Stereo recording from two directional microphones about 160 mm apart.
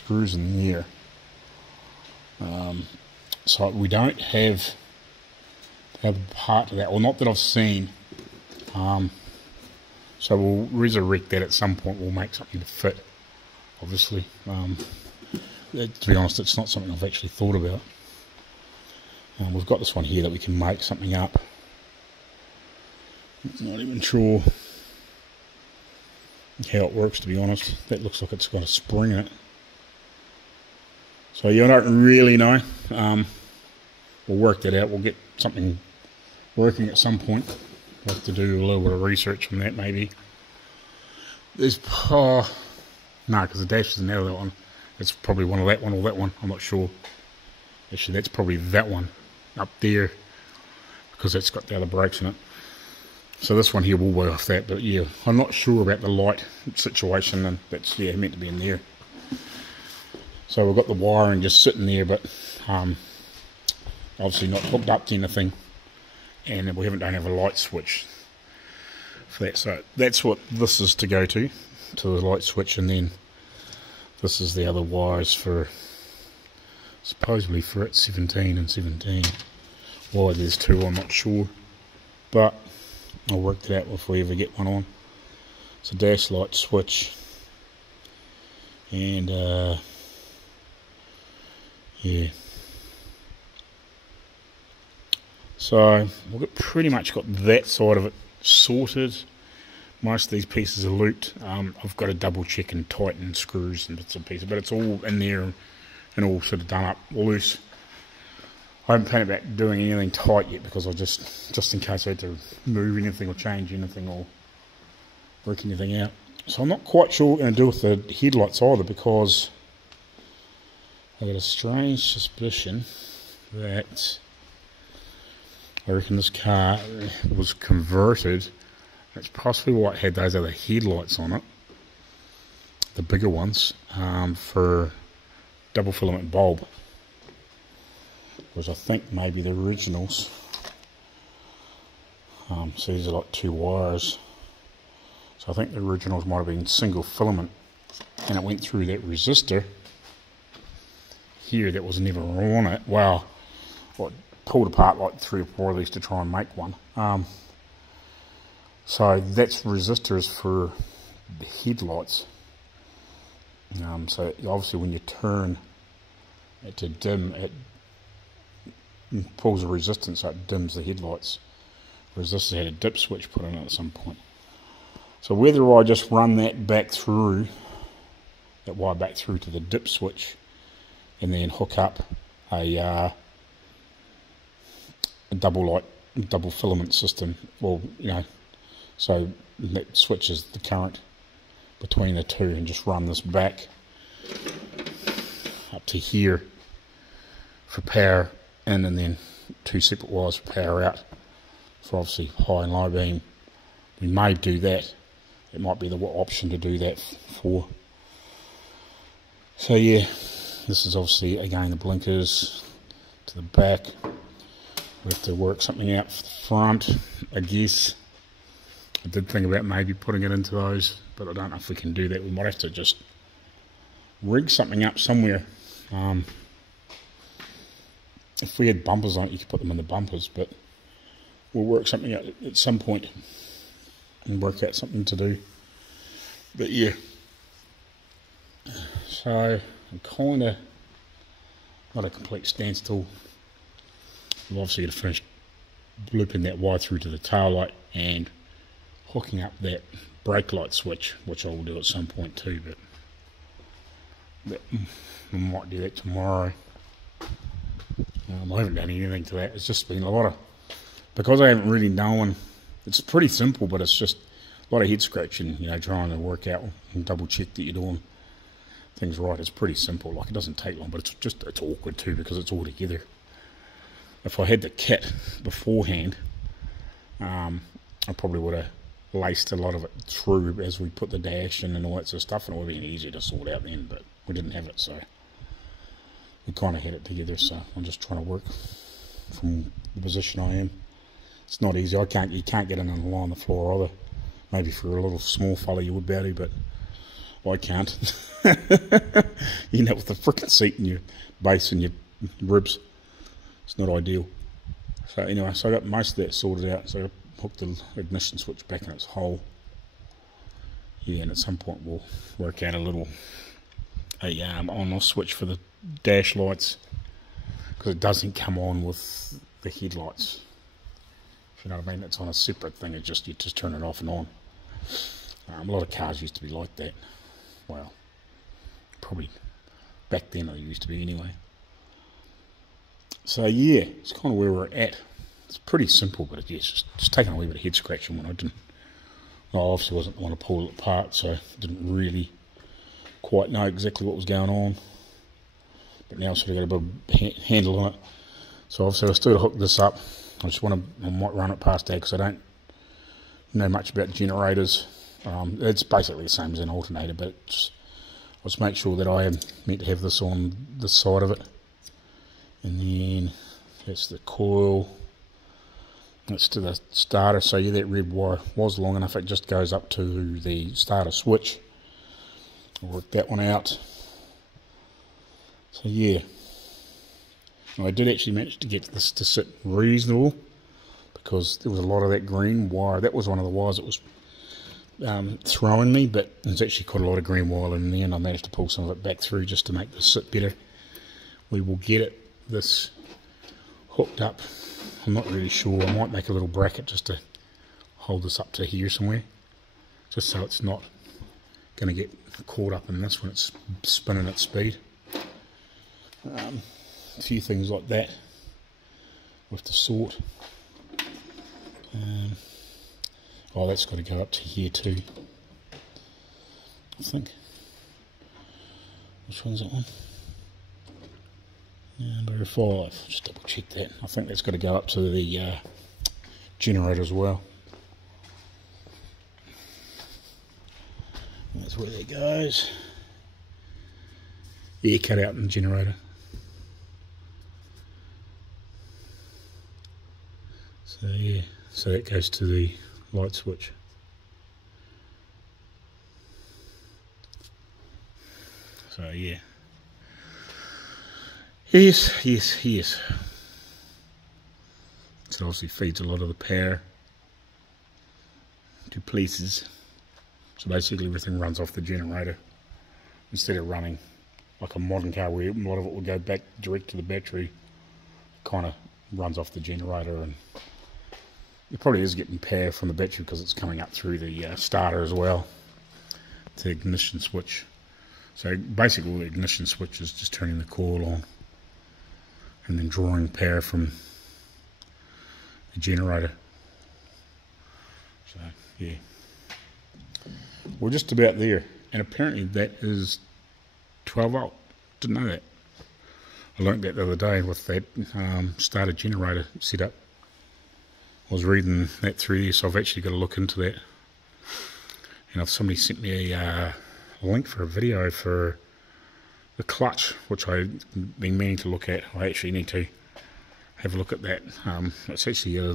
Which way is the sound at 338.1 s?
35° right (ahead or behind).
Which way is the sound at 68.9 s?
15° right (ahead or behind).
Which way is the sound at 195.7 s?
30° right (ahead or behind).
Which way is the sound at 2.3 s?
30° right (ahead or behind).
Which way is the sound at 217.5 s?
45° right (ahead or behind).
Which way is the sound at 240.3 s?
45° right (ahead or behind).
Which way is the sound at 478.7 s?
25° right (ahead or behind).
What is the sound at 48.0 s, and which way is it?
Speech, 30° right (ahead or behind).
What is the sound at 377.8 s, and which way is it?
Speech, 35° right (ahead or behind).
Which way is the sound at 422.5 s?
45° right (ahead or behind).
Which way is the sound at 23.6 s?
30° right (ahead or behind).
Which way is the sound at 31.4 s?
35° right (ahead or behind).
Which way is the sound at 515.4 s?
20° right (ahead or behind).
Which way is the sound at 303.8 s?
30° right (ahead or behind).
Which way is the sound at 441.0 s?
25° right (ahead or behind).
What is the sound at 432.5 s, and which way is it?
Speech, 35° right (ahead or behind).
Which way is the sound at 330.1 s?
20° right (ahead or behind).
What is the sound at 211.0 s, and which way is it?
Speech, 35° right (ahead or behind).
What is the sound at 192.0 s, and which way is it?
Speech, 35° right (ahead or behind).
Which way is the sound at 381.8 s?
20° right (ahead or behind).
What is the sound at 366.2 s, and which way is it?
Speech, 25° right (ahead or behind).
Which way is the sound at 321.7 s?
25° right (ahead or behind).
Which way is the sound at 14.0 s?
20° right (ahead or behind).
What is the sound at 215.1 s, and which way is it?
Speech, 40° right (ahead or behind).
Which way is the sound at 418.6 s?
40° right (ahead or behind).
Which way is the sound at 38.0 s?
55° right (ahead or behind).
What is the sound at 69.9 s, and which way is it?
Speech, 15° right (ahead or behind).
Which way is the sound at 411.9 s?
35° right (ahead or behind).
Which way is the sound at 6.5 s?
35° right (ahead or behind).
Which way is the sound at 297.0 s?
35° right (ahead or behind).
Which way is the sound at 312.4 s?
15° right (ahead or behind).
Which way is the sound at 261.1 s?
35° right (ahead or behind).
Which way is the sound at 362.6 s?
30° right (ahead or behind).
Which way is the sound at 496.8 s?
15° right (ahead or behind).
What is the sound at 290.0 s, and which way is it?
Speech, 30° right (ahead or behind).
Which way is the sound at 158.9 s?
25° right (ahead or behind).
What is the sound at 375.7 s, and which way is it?
Speech, 30° right (ahead or behind).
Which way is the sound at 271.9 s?
30° right (ahead or behind).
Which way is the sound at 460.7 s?
30° right (ahead or behind).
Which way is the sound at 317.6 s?
25° right (ahead or behind).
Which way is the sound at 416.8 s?
45° right (ahead or behind).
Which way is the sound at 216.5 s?
30° right (ahead or behind).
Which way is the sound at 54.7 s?
40° right (ahead or behind).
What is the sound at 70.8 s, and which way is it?
Speech, 10° right (ahead or behind).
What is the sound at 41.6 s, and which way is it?
Speech, 35° right (ahead or behind).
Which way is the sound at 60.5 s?
30° right (ahead or behind).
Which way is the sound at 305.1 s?
25° right (ahead or behind).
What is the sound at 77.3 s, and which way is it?
Speech, 25° right (ahead or behind).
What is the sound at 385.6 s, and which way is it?
Speech, 25° right (ahead or behind).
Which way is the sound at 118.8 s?
35° right (ahead or behind).